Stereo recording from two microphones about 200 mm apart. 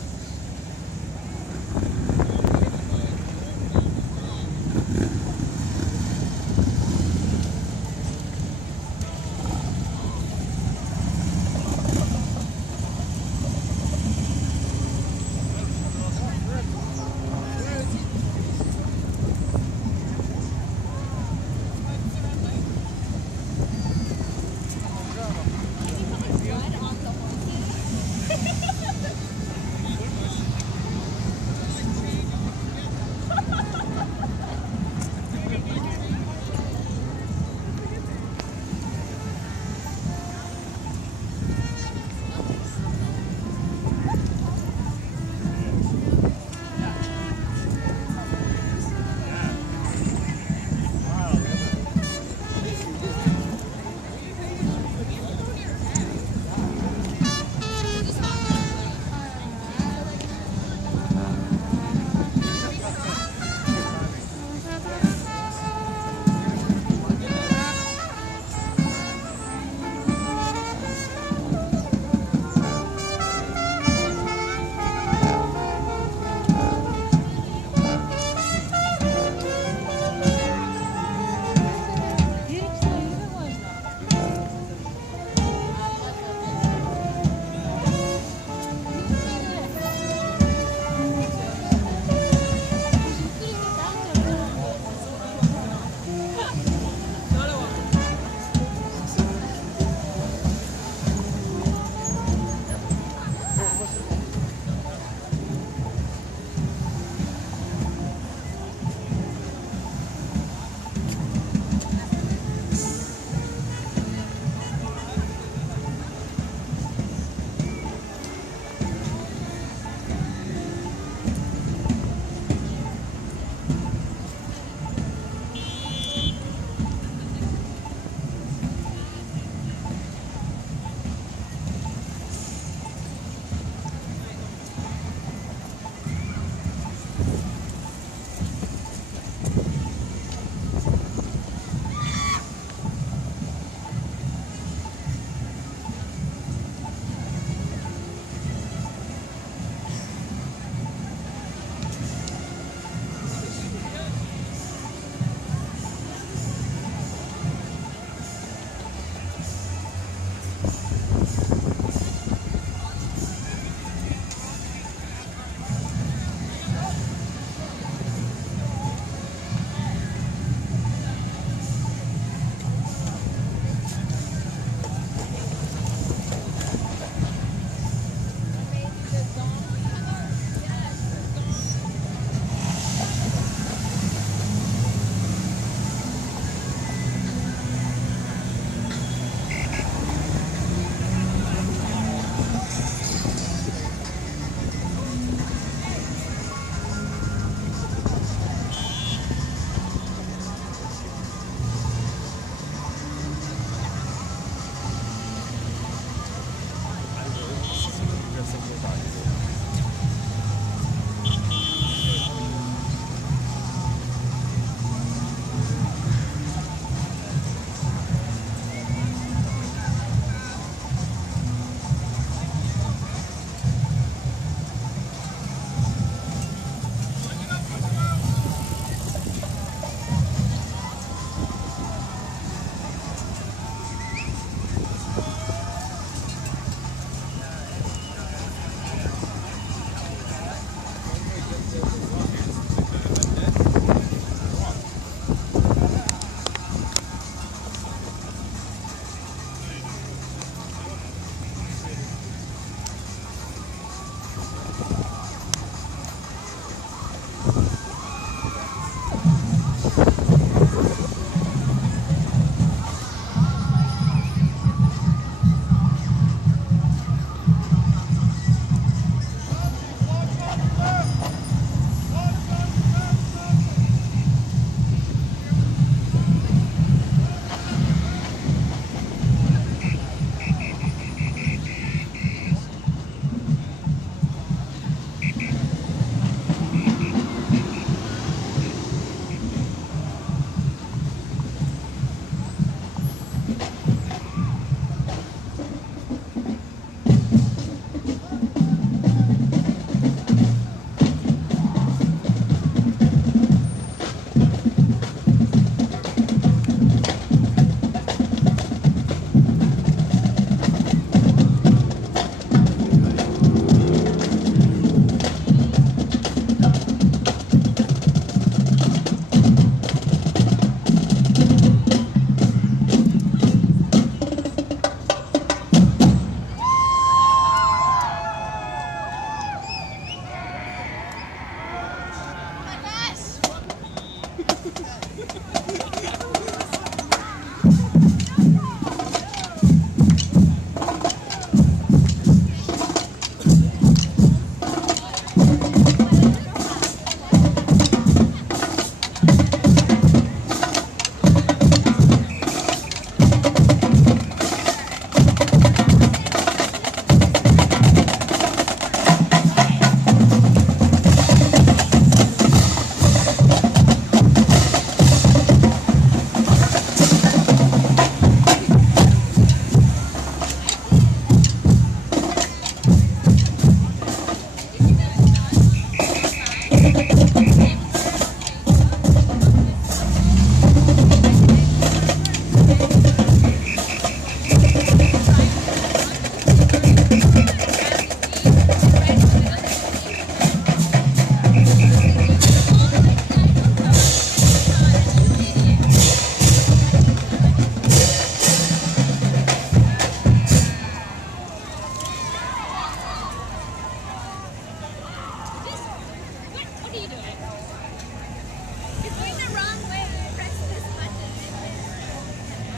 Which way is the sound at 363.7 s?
20° right (ahead or behind).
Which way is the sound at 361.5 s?
15° right (ahead or behind).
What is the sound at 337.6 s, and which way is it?
Music, centre (ahead or behind).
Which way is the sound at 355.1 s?
5° right (ahead or behind).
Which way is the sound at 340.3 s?
10° left (ahead or behind).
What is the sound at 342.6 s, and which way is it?
Music, 15° left (ahead or behind).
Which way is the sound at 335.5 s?
Centre (ahead or behind).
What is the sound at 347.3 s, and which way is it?
Music, 10° left (ahead or behind).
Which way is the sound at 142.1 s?
60° right (ahead or behind).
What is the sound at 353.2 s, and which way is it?
Music, centre (ahead or behind).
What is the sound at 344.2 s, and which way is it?
Music, 15° left (ahead or behind).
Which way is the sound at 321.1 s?
30° left (ahead or behind).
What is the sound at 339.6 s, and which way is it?
Music, 5° left (ahead or behind).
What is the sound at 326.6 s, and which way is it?
Crowd, 15° left (ahead or behind).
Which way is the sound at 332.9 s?
5° right (ahead or behind).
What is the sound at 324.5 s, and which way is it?
Music, 25° left (ahead or behind).